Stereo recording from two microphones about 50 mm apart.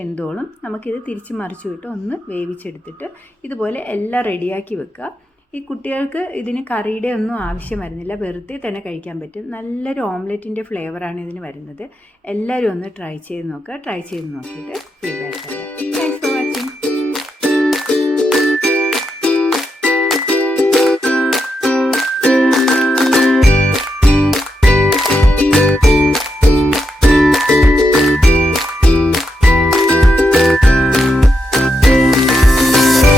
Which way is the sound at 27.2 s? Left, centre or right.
Centre.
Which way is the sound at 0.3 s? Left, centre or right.
Left.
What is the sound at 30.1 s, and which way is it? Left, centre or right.
Music, left.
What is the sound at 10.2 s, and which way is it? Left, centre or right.
A woman's voice, left.